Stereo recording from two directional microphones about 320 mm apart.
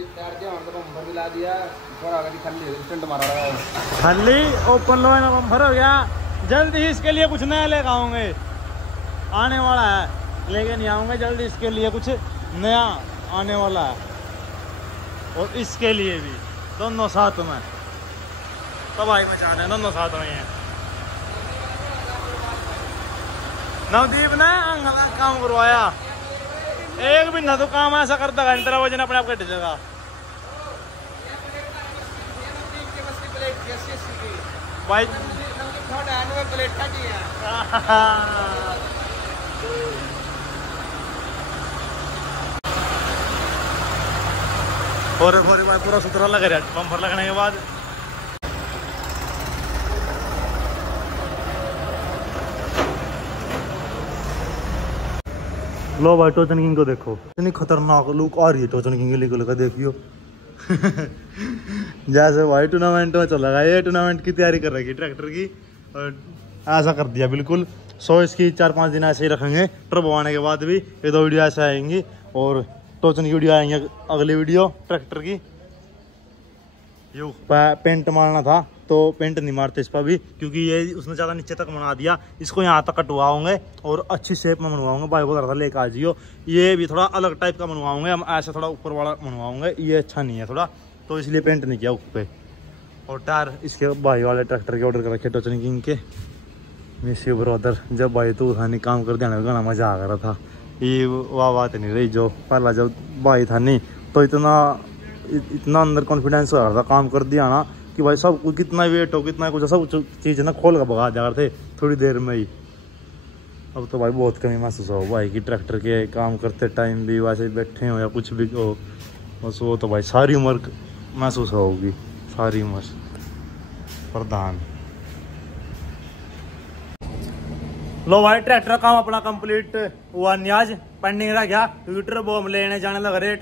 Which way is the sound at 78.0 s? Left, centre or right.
Right.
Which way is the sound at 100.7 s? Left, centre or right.
Centre.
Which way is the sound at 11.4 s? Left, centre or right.
Centre.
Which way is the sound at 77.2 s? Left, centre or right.
Centre.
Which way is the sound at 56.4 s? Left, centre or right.
Right.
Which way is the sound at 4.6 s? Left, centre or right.
Right.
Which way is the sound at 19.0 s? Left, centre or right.
Centre.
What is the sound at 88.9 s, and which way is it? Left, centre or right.
Speech, centre.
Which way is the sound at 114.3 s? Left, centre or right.
Right.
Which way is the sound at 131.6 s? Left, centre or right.
Centre.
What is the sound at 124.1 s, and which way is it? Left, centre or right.
A man's voice, centre.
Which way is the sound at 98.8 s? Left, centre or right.
Centre.